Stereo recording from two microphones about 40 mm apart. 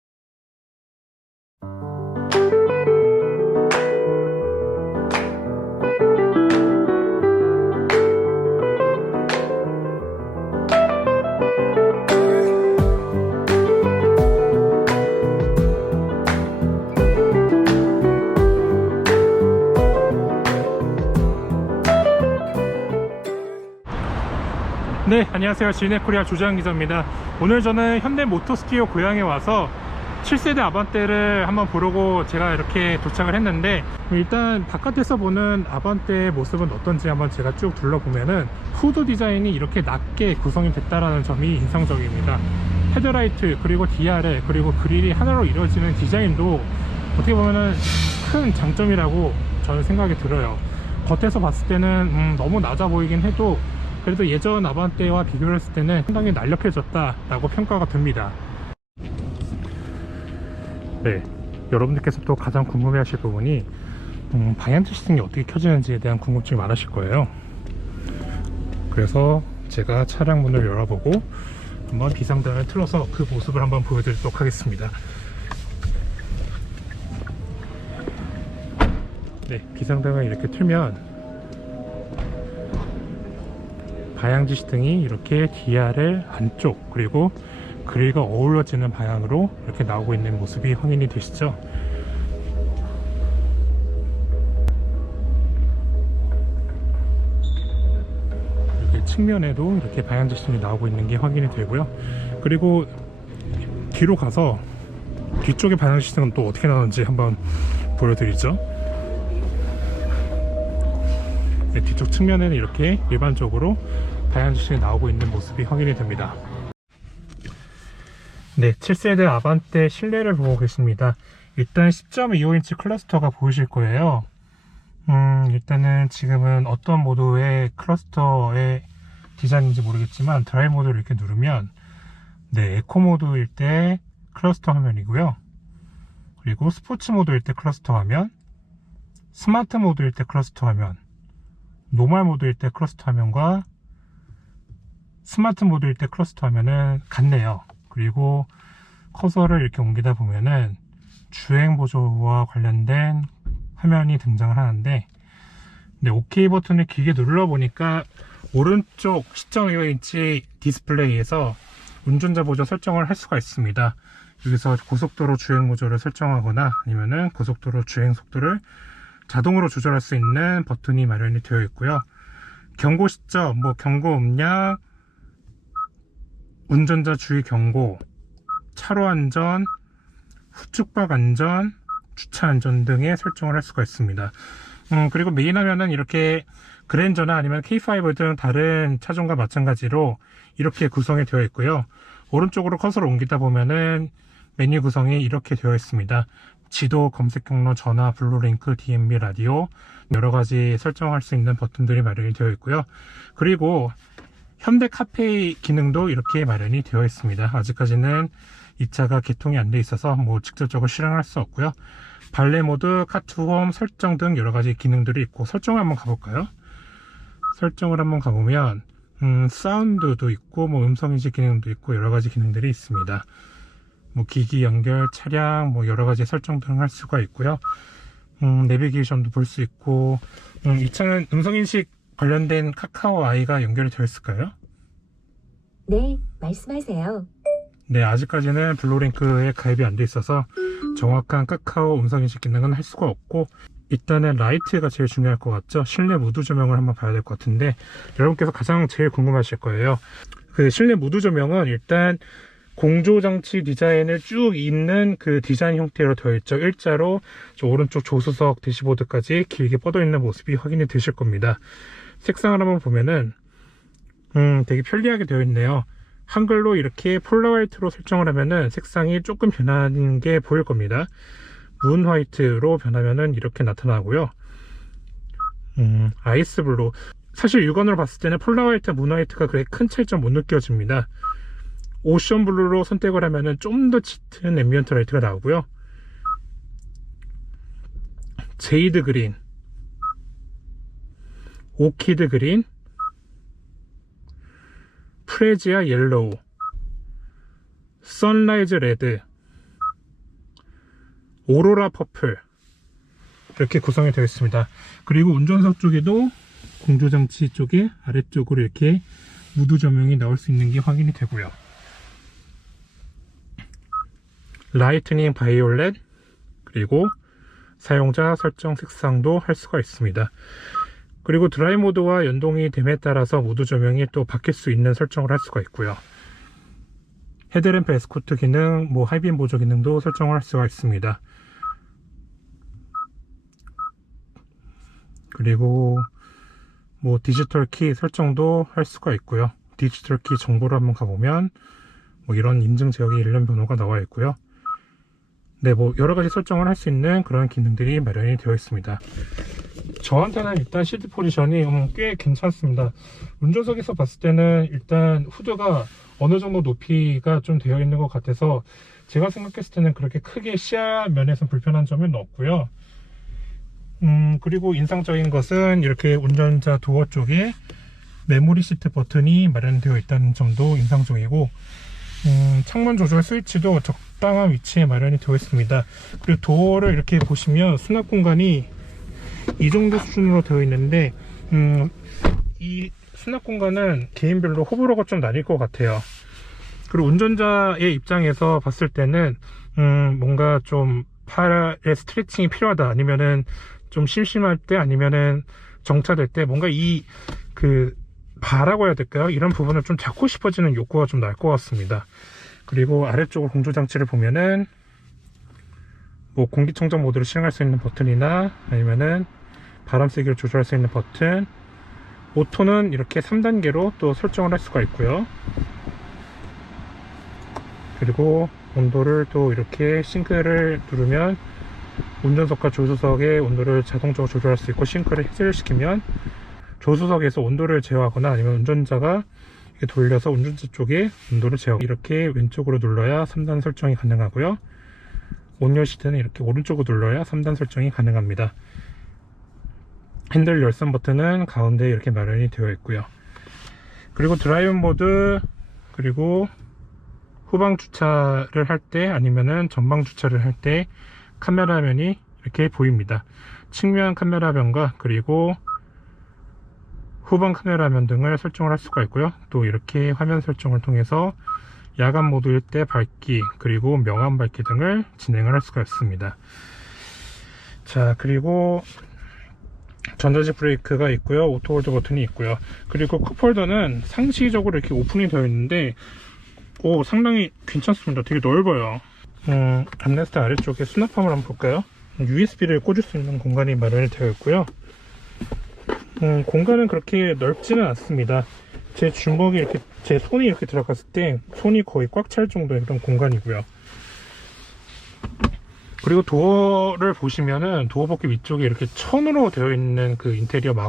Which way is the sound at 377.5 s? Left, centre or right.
Left.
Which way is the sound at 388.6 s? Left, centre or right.
Left.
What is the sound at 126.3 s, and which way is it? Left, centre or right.
Speech, centre.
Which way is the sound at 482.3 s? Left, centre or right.
Centre.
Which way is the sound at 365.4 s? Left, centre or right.
Centre.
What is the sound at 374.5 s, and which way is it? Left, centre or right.
Speech, left.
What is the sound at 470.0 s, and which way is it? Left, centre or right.
Speech, centre.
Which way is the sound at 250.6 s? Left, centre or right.
Centre.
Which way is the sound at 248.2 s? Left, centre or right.
Centre.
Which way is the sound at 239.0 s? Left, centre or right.
Left.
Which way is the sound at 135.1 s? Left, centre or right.
Left.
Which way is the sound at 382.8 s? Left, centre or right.
Left.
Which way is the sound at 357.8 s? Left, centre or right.
Left.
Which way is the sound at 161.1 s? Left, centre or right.
Left.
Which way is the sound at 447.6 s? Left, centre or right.
Left.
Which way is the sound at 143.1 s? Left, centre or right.
Centre.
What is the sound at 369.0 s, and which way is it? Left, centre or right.
Speech, left.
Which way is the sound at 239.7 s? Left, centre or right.
Left.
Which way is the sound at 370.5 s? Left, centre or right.
Centre.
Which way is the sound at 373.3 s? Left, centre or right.
Left.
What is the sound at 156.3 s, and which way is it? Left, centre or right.
Speech, centre.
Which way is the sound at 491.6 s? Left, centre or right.
Left.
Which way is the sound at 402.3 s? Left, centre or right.
Centre.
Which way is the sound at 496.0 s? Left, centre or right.
Centre.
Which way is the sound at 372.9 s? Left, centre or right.
Left.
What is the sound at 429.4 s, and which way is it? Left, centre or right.
Speech, centre.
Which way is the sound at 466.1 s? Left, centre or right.
Centre.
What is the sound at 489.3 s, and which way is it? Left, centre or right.
Speech, left.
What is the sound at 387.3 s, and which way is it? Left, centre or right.
Speech, left.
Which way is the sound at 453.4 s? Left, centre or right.
Centre.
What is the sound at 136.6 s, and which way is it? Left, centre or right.
Speech, centre.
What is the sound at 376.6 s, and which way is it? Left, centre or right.
Speech, left.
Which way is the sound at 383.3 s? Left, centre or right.
Left.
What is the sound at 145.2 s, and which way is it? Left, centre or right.
Speech, centre.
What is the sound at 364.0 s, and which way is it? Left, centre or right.
Speech, left.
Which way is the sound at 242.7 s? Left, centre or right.
Left.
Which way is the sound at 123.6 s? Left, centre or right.
Centre.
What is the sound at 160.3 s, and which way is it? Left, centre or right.
Speech, left.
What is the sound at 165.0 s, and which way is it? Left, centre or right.
Speech, left.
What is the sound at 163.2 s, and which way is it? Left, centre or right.
Speech, centre.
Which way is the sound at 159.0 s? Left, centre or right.
Left.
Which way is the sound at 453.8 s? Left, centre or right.
Left.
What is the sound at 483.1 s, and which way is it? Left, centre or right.
Speech, centre.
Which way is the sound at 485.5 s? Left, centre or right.
Left.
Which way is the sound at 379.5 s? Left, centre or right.
Left.